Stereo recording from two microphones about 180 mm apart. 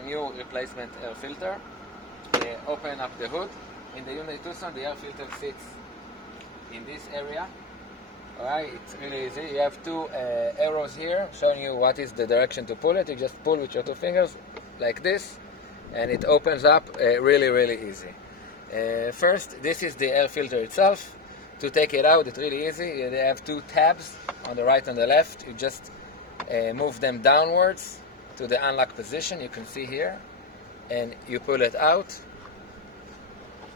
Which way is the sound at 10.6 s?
30° left (ahead or behind).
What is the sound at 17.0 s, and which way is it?
Speech, 70° left (ahead or behind).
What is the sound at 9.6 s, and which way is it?
Speech, 5° left (ahead or behind).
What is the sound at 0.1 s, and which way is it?
Speech, 10° left (ahead or behind).